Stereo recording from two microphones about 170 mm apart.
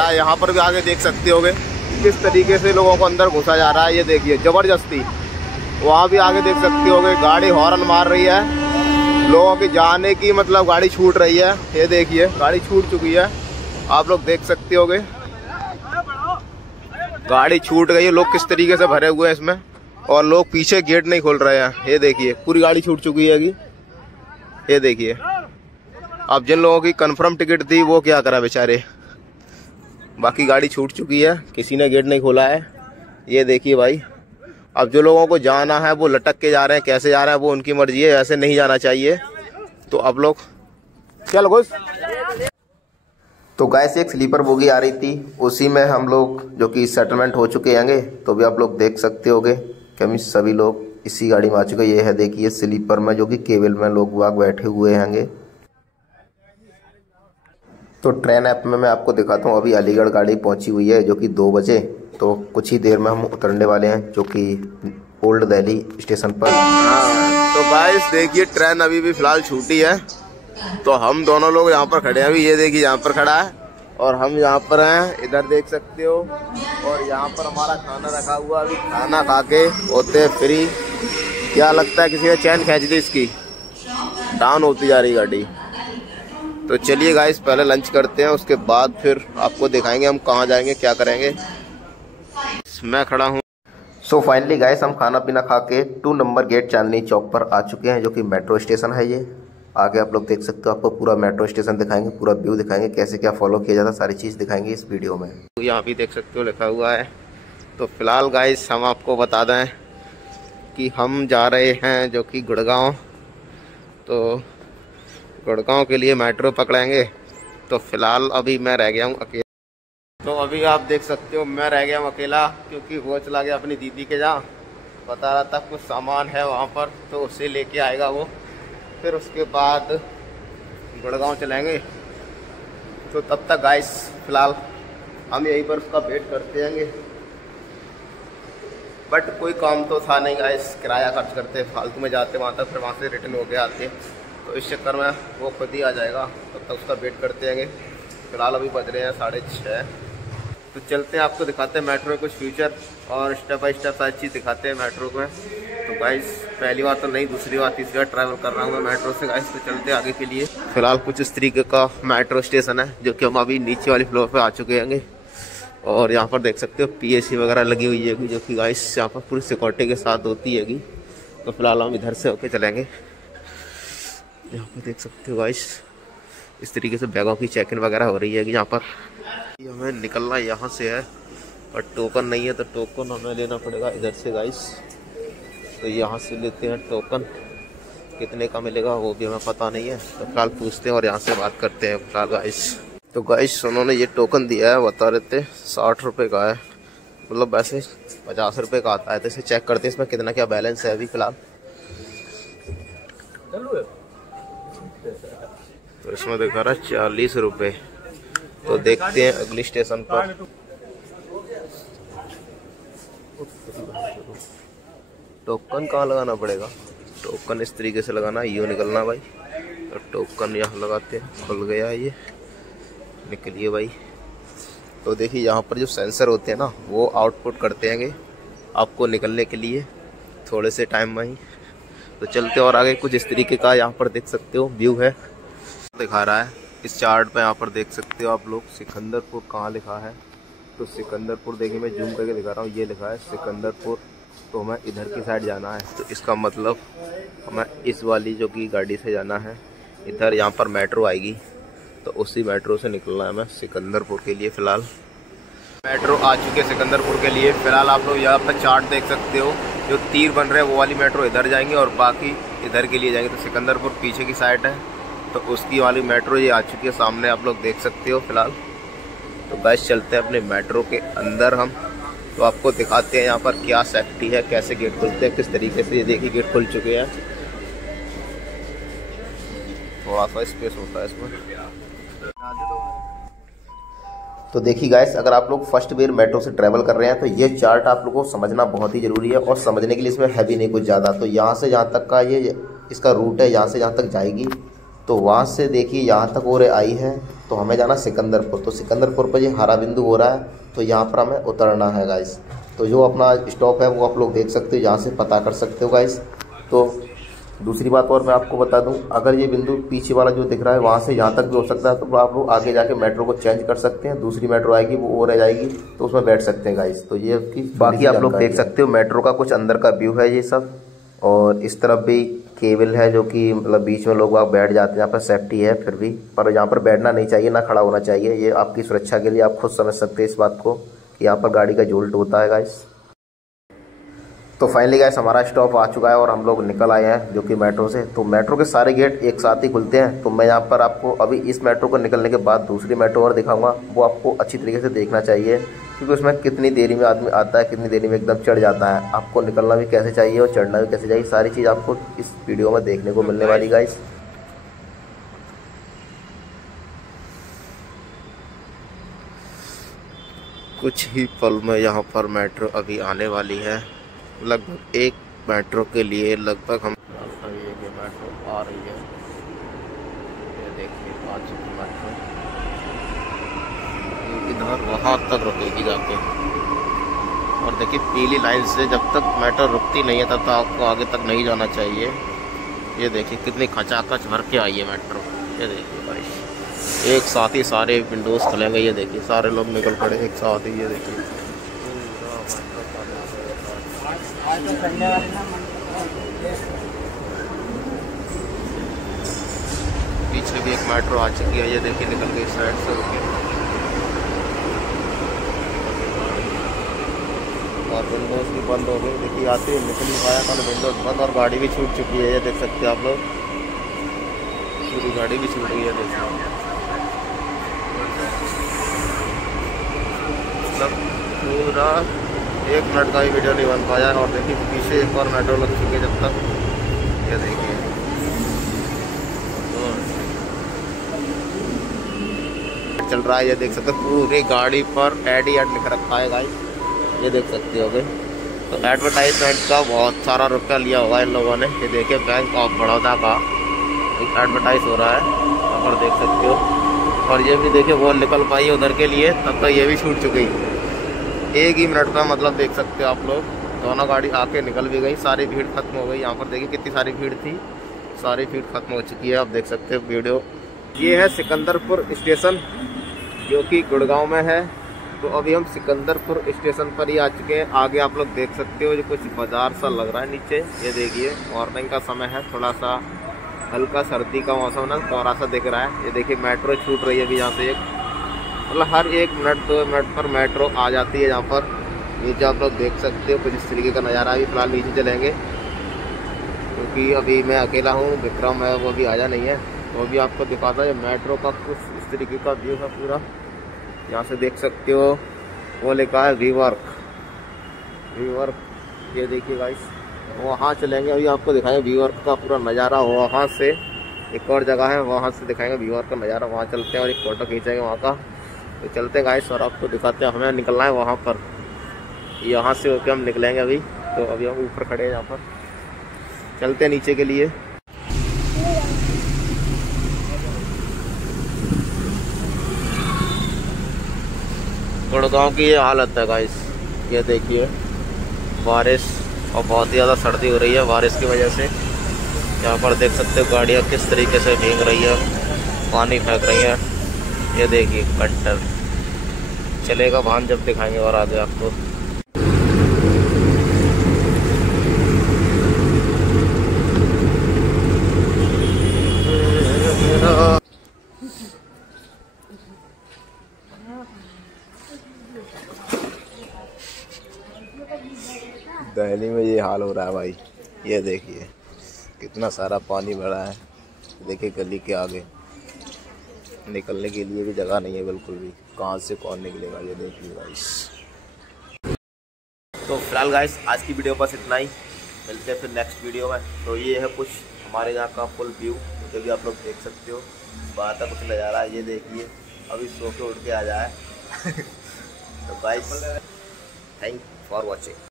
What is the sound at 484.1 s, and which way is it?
Speech, 10° right (ahead or behind).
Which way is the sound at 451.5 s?
10° left (ahead or behind).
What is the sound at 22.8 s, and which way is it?
A man's voice, 45° left (ahead or behind).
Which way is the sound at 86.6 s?
5° right (ahead or behind).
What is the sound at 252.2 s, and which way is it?
Speech, 25° left (ahead or behind).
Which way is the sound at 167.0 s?
20° left (ahead or behind).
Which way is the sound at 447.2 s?
20° left (ahead or behind).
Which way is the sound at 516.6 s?
10° right (ahead or behind).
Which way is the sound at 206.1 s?
10° left (ahead or behind).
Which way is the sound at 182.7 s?
35° left (ahead or behind).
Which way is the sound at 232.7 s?
20° left (ahead or behind).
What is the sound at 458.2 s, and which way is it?
Speech, centre (ahead or behind).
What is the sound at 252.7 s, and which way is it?
Speech, 40° left (ahead or behind).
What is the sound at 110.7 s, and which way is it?
A man's voice, 25° left (ahead or behind).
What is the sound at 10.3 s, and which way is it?
Speech, 10° right (ahead or behind).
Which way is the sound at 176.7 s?
5° left (ahead or behind).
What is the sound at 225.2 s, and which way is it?
Speech, 15° right (ahead or behind).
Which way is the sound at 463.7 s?
Centre (ahead or behind).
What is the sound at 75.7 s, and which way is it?
Speech, 10° left (ahead or behind).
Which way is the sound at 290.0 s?
20° right (ahead or behind).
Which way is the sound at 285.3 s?
5° left (ahead or behind).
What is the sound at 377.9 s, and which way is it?
Speech, 10° left (ahead or behind).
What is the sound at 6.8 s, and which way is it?
Speech, 5° left (ahead or behind).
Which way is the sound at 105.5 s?
15° right (ahead or behind).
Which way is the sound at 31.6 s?
40° left (ahead or behind).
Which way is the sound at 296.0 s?
20° right (ahead or behind).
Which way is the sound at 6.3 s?
10° right (ahead or behind).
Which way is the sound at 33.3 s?
15° left (ahead or behind).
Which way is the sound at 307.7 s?
10° left (ahead or behind).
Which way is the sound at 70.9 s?
Centre (ahead or behind).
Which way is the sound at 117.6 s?
15° left (ahead or behind).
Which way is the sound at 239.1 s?
10° left (ahead or behind).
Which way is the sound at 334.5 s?
20° left (ahead or behind).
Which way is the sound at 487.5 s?
30° right (ahead or behind).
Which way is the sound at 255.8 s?
Centre (ahead or behind).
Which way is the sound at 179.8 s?
Centre (ahead or behind).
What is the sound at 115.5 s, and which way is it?
A man's voice, 10° left (ahead or behind).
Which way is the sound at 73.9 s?
15° left (ahead or behind).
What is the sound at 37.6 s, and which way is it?
Speech, centre (ahead or behind).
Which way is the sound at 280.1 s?
5° left (ahead or behind).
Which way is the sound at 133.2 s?
10° left (ahead or behind).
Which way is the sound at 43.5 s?
20° left (ahead or behind).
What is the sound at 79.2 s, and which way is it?
Speech, 20° left (ahead or behind).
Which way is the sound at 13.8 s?
5° left (ahead or behind).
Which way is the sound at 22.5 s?
35° left (ahead or behind).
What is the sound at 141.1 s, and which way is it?
A man's voice, 10° left (ahead or behind).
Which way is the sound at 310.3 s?
15° right (ahead or behind).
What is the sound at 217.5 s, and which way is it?
A man's voice, 20° left (ahead or behind).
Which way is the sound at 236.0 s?
Centre (ahead or behind).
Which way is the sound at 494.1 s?
15° left (ahead or behind).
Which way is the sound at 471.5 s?
Centre (ahead or behind).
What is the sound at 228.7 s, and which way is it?
A man's voice, 30° left (ahead or behind).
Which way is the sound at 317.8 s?
10° left (ahead or behind).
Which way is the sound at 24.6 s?
15° left (ahead or behind).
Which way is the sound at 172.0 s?
20° left (ahead or behind).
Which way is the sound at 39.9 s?
10° right (ahead or behind).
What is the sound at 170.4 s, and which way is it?
Speech, 30° left (ahead or behind).